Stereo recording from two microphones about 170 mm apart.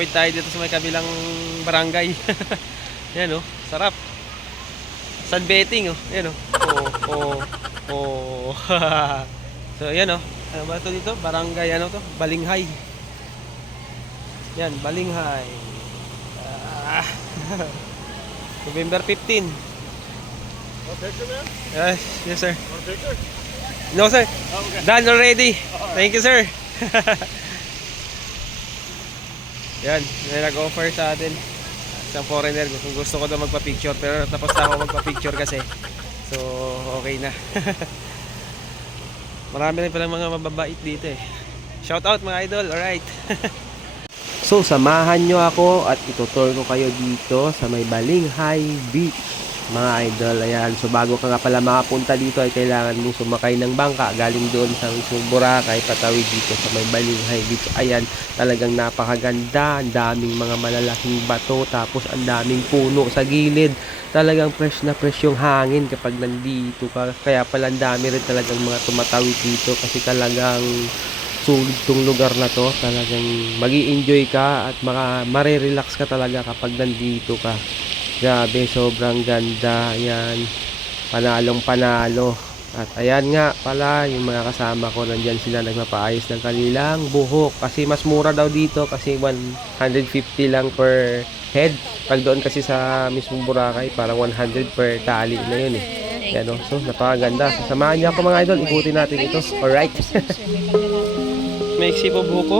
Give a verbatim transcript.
Tayo dito sa may kabilang barangay. Yan oh, sarap. Sunbathing oh. Yan oh. Oh, oh, oh. So yan oh. Ano ba ito dito? Barangay ano to? Balinghay. Yan, Balinghay. Ah. November fifteenth. Oh, picture man? Yes, yes sir. Oh, picture? No sir. Oh, okay. Done already. Oh, right. Thank you sir. Yan, may nag-offer sa atin isang foreigner kung gusto ko daw magpa-picture, pero tapos na ako magpa-picture kasi, so okay na. Marami rin palang mga mababait dito eh. Shout out mga idol, alright. So samahan nyo ako at itutur ko kayo dito sa may Balinghay Beach mga idol. Ayan, so bago ka nga pala makapunta dito ay kailangan mong sumakay ng bangka galing doon sa Boracay patawid dito sa may Balinghay Beach. Ayan, talagang napakaganda, ang daming mga malalaking bato, tapos ang daming puno sa gilid. Talagang fresh na fresh yung hangin kapag nandito ka. Kaya pala ang dami rin talagang mga tumatawid dito kasi talagang sulit tong lugar na to. Talagang magi-enjoy ka at maka, marirelax ka talaga kapag nandito ka. Grabe, sobrang ganda. Ayan, panalong panalo. At ayan nga pala, yung mga kasama ko, nandyan sila nagpapaayos ng kanilang buhok. Kasi mas mura daw dito kasi one hundred fifty lang per head. Pag doon kasi sa mismong Boracay, parang one hundred per tali na yun eh. Yan o, so napakaganda. Sasamahan niya ako mga idol, ikutin natin ito. Alright. Maiksi po buhok ko.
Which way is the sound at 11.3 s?
10° right (ahead or behind).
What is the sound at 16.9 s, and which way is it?
Speech, 20° right (ahead or behind).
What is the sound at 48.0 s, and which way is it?
Speech, 10° right (ahead or behind).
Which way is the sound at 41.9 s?
Centre (ahead or behind).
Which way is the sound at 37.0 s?
5° right (ahead or behind).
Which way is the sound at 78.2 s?
Centre (ahead or behind).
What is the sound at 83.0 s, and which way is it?
Speech, centre (ahead or behind).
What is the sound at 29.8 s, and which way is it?
Speech, 5° right (ahead or behind).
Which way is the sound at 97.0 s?
10° right (ahead or behind).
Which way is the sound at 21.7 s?
5° right (ahead or behind).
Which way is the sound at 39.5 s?
5° right (ahead or behind).